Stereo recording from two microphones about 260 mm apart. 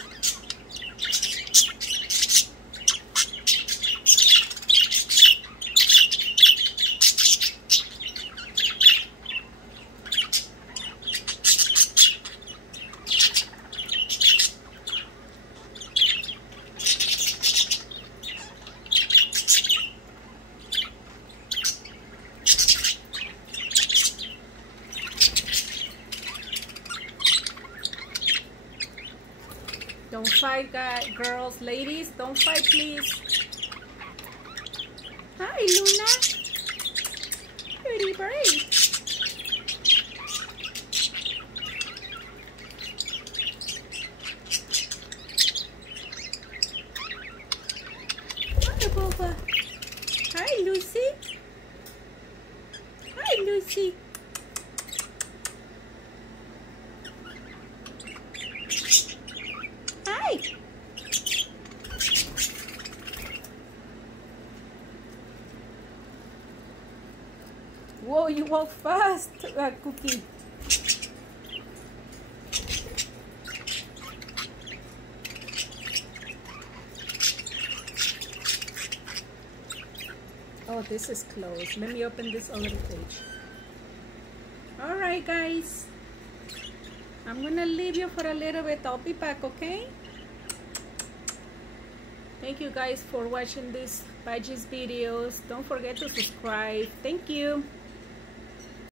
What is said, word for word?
Don't fight, guys, girls, ladies. Don't fight, please. Hi, Luna. Pretty bird. Hi, Boba. Hi, Lucy. Hi, Lucy. Whoa, you walk fast, uh, Cookie. Oh, this is closed. Let me open this other page. Alright, guys. I'm gonna leave you for a little bit. I'll be back, okay? Thank you guys for watching these Pagis videos. Don't forget to subscribe. Thank you.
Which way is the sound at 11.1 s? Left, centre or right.
Centre.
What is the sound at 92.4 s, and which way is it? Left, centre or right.
A woman's voice, centre.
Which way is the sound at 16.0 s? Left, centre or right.
Left.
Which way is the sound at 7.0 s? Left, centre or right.
Centre.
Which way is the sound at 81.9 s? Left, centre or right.
Centre.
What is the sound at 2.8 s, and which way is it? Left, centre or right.
Bird, centre.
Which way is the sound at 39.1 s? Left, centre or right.
Left.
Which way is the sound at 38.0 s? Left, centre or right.
Centre.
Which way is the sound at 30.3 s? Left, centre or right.
Centre.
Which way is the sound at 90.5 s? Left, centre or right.
Centre.